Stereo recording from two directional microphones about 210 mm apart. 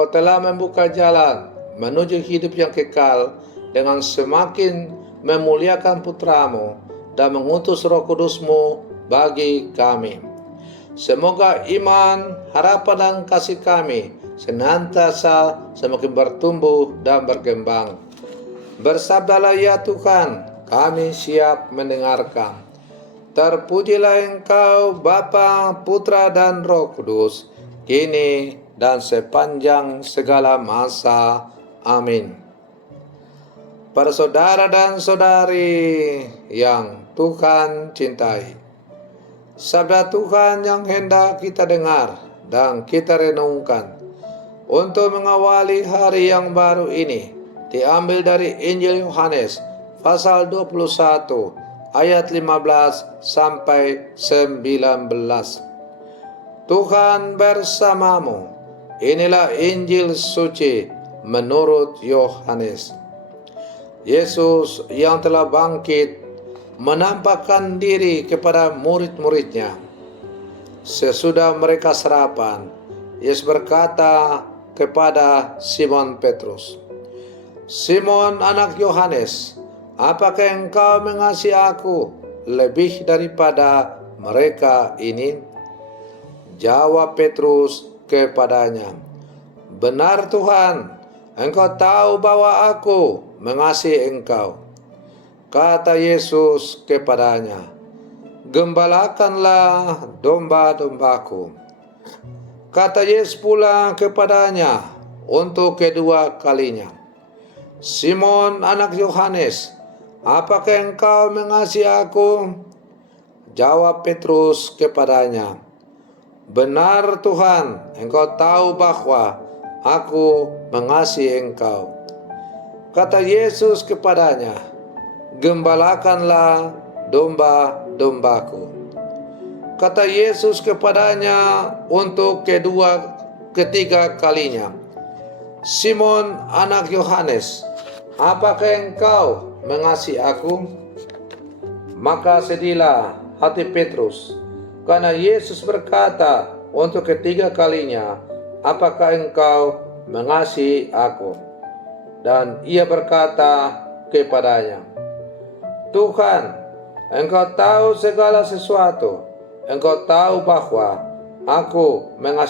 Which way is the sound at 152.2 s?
30° left (ahead or behind).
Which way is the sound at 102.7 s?
40° left (ahead or behind).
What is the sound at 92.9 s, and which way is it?
A man's voice, 35° left (ahead or behind).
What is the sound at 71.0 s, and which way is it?
Speech, 35° left (ahead or behind).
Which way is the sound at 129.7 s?
40° left (ahead or behind).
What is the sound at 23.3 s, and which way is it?
Speech, 35° left (ahead or behind).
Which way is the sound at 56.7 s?
35° left (ahead or behind).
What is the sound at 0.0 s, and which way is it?
Speech, 35° left (ahead or behind).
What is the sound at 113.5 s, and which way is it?
A man's voice, 40° left (ahead or behind).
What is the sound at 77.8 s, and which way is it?
Speech, 40° left (ahead or behind).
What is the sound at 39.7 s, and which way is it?
Speech, 35° left (ahead or behind).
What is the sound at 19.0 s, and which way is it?
Speech, 40° left (ahead or behind).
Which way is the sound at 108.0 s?
40° left (ahead or behind).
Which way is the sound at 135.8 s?
40° left (ahead or behind).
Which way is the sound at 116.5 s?
40° left (ahead or behind).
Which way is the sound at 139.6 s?
35° left (ahead or behind).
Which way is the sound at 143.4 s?
30° left (ahead or behind).